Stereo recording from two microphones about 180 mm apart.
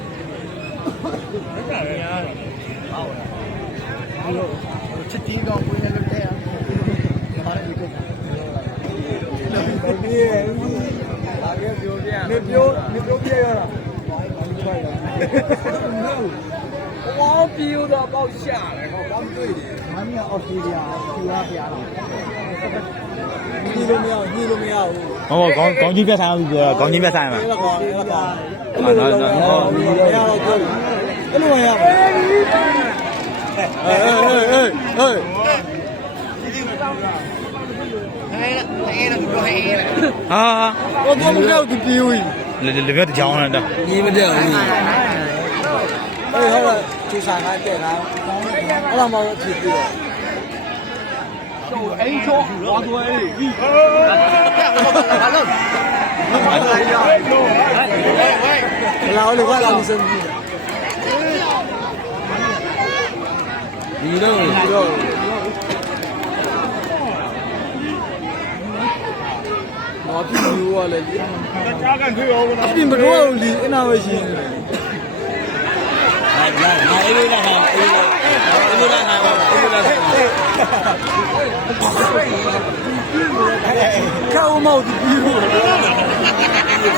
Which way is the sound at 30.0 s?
35° left (ahead or behind).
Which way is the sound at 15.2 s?
55° left (ahead or behind).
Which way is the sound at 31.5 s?
35° left (ahead or behind).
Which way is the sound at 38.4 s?
50° left (ahead or behind).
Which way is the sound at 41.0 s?
25° left (ahead or behind).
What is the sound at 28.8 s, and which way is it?
A man's voice, 10° left (ahead or behind).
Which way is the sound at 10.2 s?
55° left (ahead or behind).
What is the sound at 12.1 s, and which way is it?
Speech, 65° left (ahead or behind).